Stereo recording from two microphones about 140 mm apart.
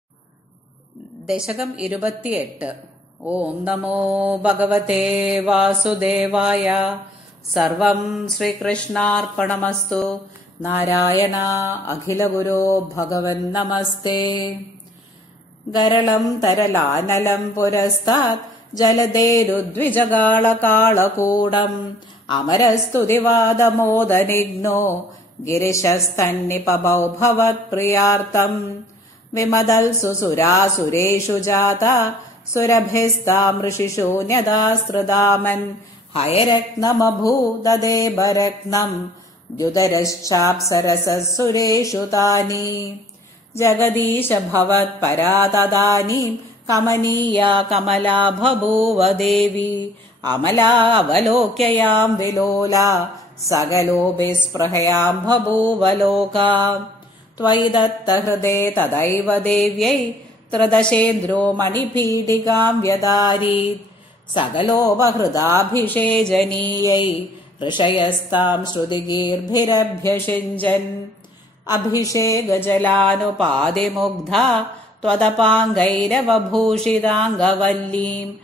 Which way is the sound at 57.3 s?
30° left (ahead or behind).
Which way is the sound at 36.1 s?
45° left (ahead or behind).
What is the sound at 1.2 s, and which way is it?
Mantra, 5° right (ahead or behind).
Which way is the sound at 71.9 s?
25° left (ahead or behind).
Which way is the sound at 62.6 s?
25° left (ahead or behind).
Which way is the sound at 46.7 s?
20° left (ahead or behind).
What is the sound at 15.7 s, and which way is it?
Speech, 30° left (ahead or behind).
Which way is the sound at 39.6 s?
25° left (ahead or behind).